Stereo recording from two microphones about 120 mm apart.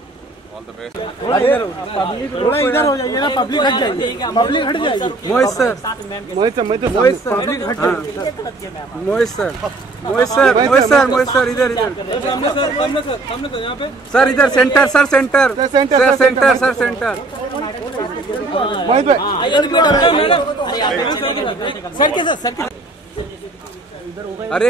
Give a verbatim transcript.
All the best. थोड़ा इधर थोड़ा इधर हो जाइए ना, पब्लिक हट जाएगी, पब्लिक हट जाएगी। मोहित सर, मोहित सर, मोहित सर, पब्लिक हट जाएगी। मोहित सर, मोहित सर, मोहित सर, मोहित सर, इधर इधर सामने सर, सामने सर, सामने सर, यहाँ पे सर, इधर centre sir, centre sir, centre centre sir, centre मोहित भाई सर के सर, सर के अरे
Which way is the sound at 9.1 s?
5° left (ahead or behind).